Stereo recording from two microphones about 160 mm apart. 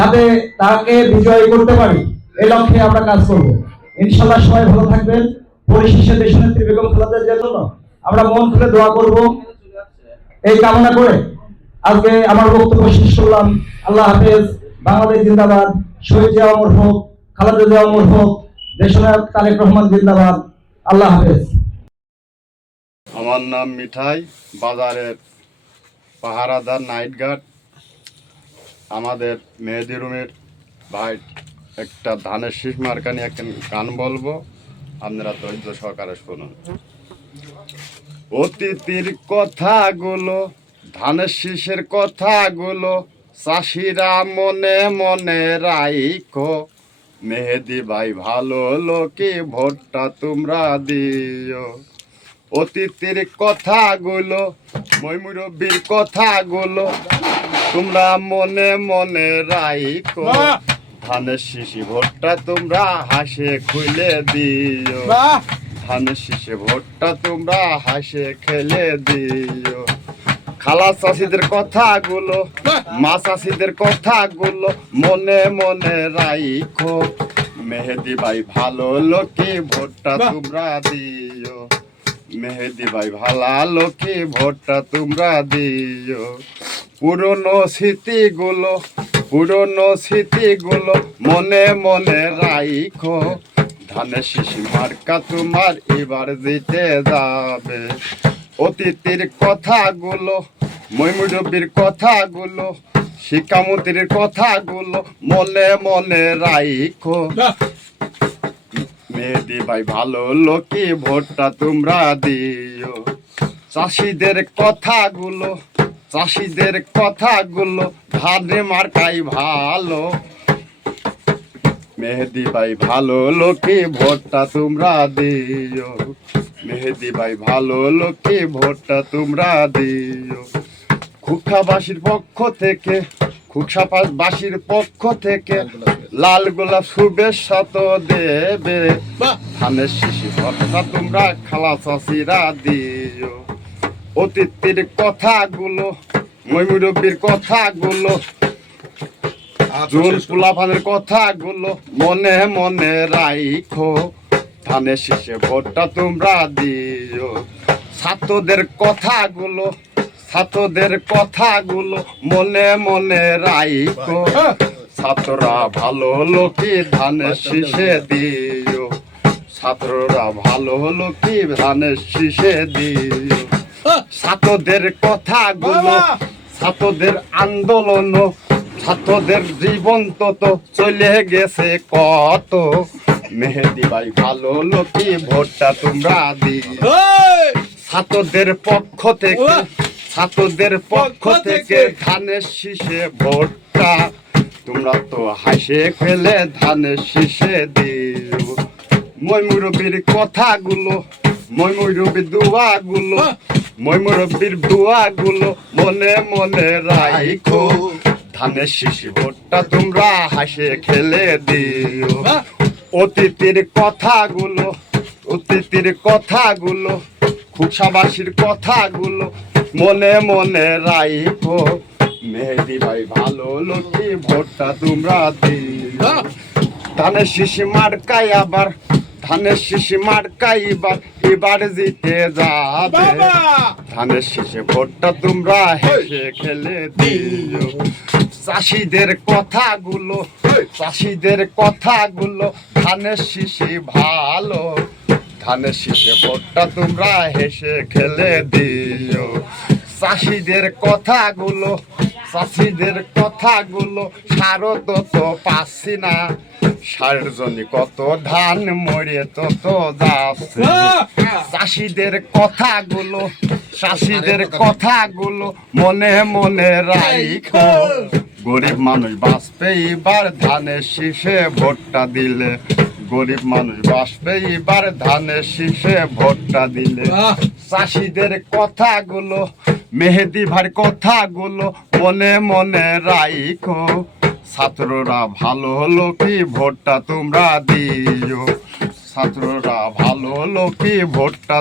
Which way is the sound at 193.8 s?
20° right (ahead or behind).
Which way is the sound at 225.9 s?
45° right (ahead or behind).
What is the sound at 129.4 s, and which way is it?
Speech, 15° right (ahead or behind).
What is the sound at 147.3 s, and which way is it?
Speech, 15° right (ahead or behind).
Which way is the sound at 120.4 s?
45° right (ahead or behind).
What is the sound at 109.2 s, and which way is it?
Speech, 15° right (ahead or behind).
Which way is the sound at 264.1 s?
90° right.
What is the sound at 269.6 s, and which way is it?
Speech, 25° right (ahead or behind).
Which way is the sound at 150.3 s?
15° right (ahead or behind).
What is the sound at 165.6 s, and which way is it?
Speech, 15° right (ahead or behind).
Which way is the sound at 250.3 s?
20° right (ahead or behind).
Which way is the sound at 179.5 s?
15° right (ahead or behind).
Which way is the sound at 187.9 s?
10° right (ahead or behind).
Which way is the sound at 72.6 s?
40° right (ahead or behind).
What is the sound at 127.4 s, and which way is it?
Speech, 20° right (ahead or behind).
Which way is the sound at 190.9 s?
50° right (ahead or behind).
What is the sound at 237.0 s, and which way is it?
Speech, 55° right (ahead or behind).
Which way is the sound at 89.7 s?
10° right (ahead or behind).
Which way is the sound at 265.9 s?
15° right (ahead or behind).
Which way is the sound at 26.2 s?
20° right (ahead or behind).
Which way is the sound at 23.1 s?
20° right (ahead or behind).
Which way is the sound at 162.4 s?
15° right (ahead or behind).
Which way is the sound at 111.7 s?
15° right (ahead or behind).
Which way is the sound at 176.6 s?
20° right (ahead or behind).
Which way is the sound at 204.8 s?
10° right (ahead or behind).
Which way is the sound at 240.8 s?
25° right (ahead or behind).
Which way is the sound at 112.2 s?
15° right (ahead or behind).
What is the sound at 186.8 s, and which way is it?
Speech, 45° right (ahead or behind).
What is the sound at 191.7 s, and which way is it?
Speech, 20° right (ahead or behind).